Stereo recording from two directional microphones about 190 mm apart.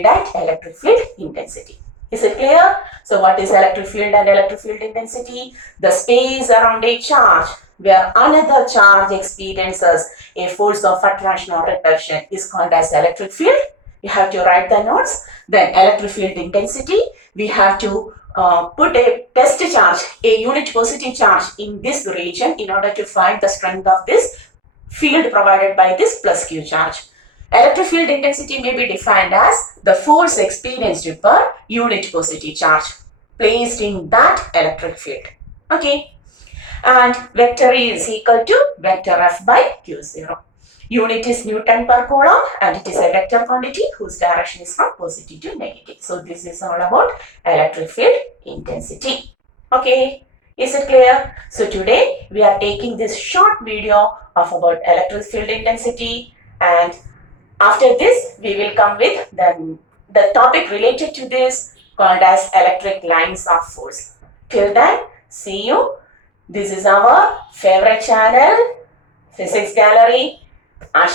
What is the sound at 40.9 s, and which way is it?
A woman's voice, 30° left (ahead or behind).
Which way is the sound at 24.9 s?
30° left (ahead or behind).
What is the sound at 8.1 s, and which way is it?
A woman's voice, 30° left (ahead or behind).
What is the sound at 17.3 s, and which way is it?
A woman's voice, 30° left (ahead or behind).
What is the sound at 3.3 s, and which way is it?
Speech, 30° left (ahead or behind).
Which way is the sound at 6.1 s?
30° left (ahead or behind).